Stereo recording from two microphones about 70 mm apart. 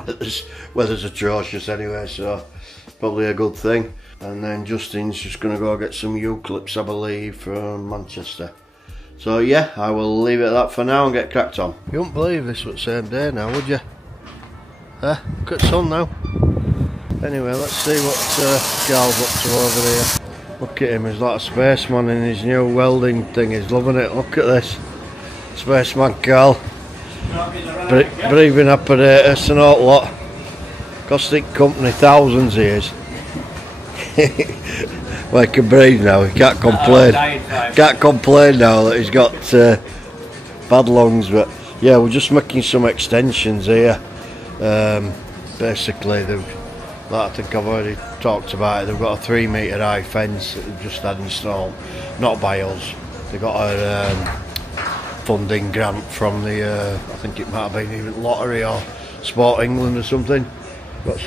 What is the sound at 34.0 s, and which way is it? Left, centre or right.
Speech, centre.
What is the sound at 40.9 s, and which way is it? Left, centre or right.
Speech, centre.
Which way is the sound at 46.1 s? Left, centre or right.
Left.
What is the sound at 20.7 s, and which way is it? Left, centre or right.
Speech, centre.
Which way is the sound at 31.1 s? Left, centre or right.
Centre.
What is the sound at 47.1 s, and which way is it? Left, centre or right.
Speech, centre.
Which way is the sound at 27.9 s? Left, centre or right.
Centre.